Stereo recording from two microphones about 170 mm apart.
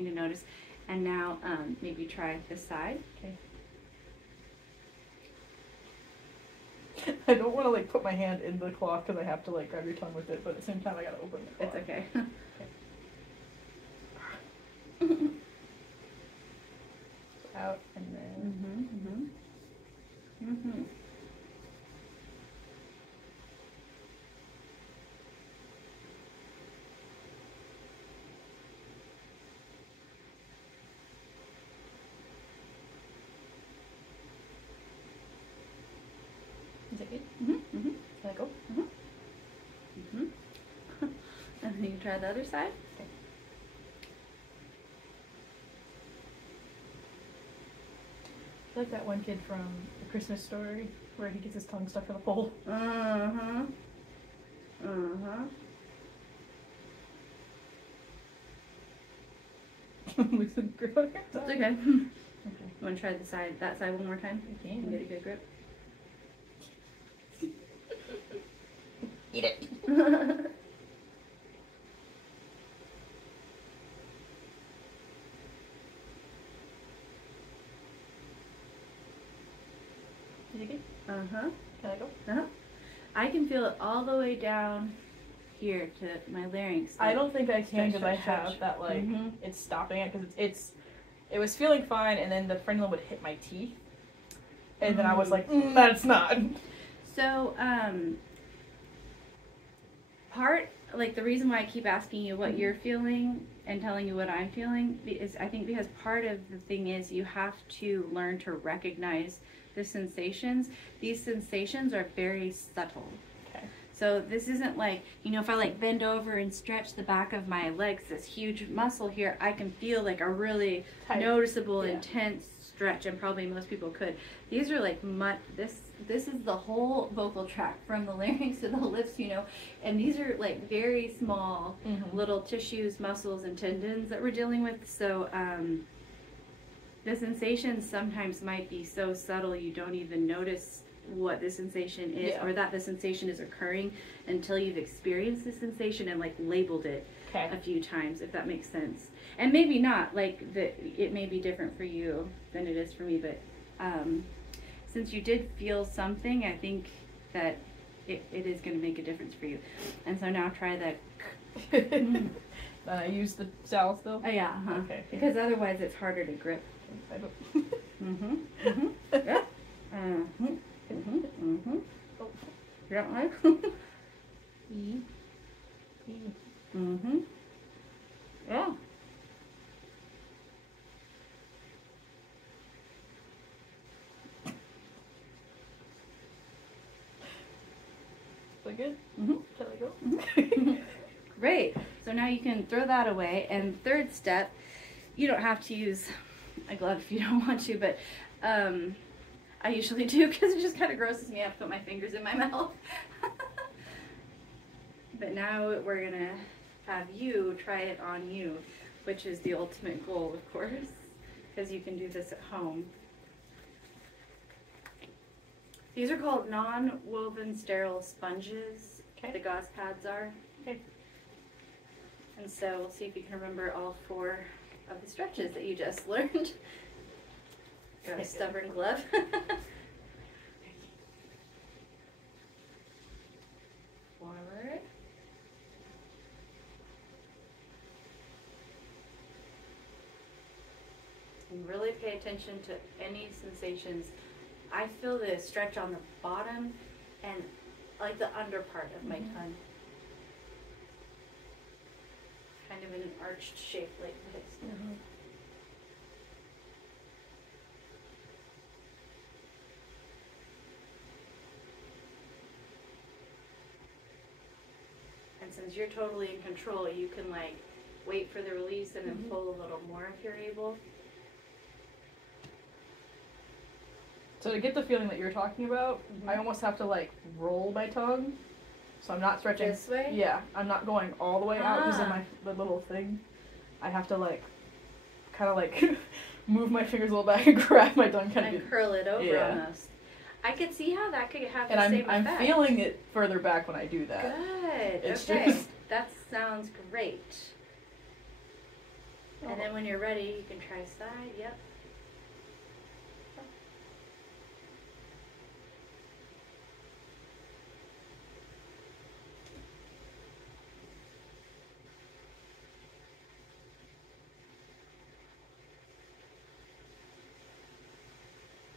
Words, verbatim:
to notice. And now um, maybe try this side. Okay. I don't want to like put my hand in the cloth because I have to like grab your tongue with it, but at the same time I gotta open the cloth. It's okay. Okay. Out and then. Mm-hmm. Mm-hmm. Mm-hmm. Is it good? Mm-hmm. Mm-hmm. Can I go? Mm-hmm. Mm-hmm. And then you try the other side. Okay. I like that one kid from The Christmas Story where he gets his tongue stuck in a pole. Uh-huh. Uh-huh. Loosen grip on your tongue. It's okay. Okay. You want to try the side, that side one more time? You can. Get a good grip. Eat it. Is it good? Uh-huh. Can I go? Uh-huh. I can feel it all the way down here to my larynx. Like, I don't think I can because I have stretch. that like, mm-hmm. it's stopping it because it's, it's, it was feeling fine and then the frenulum would hit my teeth. And mm. then I was like, mm, that's not. So, um... part, like the reason why I keep asking you what you're feeling and telling you what I'm feeling is I think because part of the thing is you have to learn to recognize the sensations. These sensations are very subtle. Okay. So this isn't like, you know, if I like bend over and stretch the back of my legs, this huge muscle here, I can feel like a really Tight. noticeable, yeah. intense stretch, and probably most people could. These are like much, this this is the whole vocal tract from the larynx to the lips, you know, and these are like very small mm-hmm. little tissues, muscles, and tendons that we're dealing with. So um, the sensations sometimes might be so subtle you don't even notice what the sensation is, yeah. or that the sensation is occurring until you've experienced the sensation and like labeled it okay. a few times, if that makes sense. And maybe not, like the, it may be different for you than it is for me, but um, since you did feel something, I think that it, it is going to make a difference for you. And so now try that. mm. uh, use the salve still? Oh, yeah. Uh-huh. Okay. Because otherwise it's harder to grip. mm-hmm. Mm-hmm. Yeah. Uh-huh. Mm-hmm. Mm-hmm. Oh. Yeah. E, e. Uhum. É? Is that good? Mm-hmm. Shall I go? Mm-hmm. Great. So now you can throw that away. And third step, you don't have to use a glove if you don't want to, but um, I usually do because it just kind of grosses me out to put my fingers in my mouth. But now we're going to have you try it on you, which is the ultimate goal, of course, because you can do this at home. These are called non-woven sterile sponges. Okay. The gauze pads are. Okay. And so we'll see if you can remember all four of the stretches that you just learned. Got a stubborn glove. Forward. And really pay attention to any sensations. I feel the stretch on the bottom and like the under part of my mm-hmm. tongue. Kind of in an arched shape like this. Mm-hmm. And since you're totally in control, you can like wait for the release and then mm-hmm. pull a little more if you're able. So to get the feeling that you're talking about, mm-hmm. I almost have to like roll my tongue. So I'm not stretching. This way? Yeah, I'm not going all the way ah. out using my the little thing. I have to like, kind of like move my fingers a little back and grab my tongue. Kind and of curl it over yeah. almost. I could see how that could have and the I'm, same effect. And I'm feeling it further back when I do that. Good. It's okay. Just... That sounds great. Oh. And then when you're ready, you can try side. Yep.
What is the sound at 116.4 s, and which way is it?
Speech, 40° left (ahead or behind).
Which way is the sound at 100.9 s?
5° right (ahead or behind).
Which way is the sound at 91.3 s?
5° right (ahead or behind).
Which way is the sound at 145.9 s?
5° right (ahead or behind).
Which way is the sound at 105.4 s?
5° right (ahead or behind).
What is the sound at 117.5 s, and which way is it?
Speech, 5° right (ahead or behind).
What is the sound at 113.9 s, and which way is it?
A woman's voice, 5° right (ahead or behind).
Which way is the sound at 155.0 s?
5° right (ahead or behind).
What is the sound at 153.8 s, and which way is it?
A woman's voice, 5° right (ahead or behind).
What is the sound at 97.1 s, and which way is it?
Speech, 10° right (ahead or behind).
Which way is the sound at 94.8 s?
5° right (ahead or behind).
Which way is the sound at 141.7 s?
5° right (ahead or behind).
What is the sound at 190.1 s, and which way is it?
A woman's voice, 5° right (ahead or behind).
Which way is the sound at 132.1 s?
5° right (ahead or behind).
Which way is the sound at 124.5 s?
5° right (ahead or behind).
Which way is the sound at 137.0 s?
5° right (ahead or behind).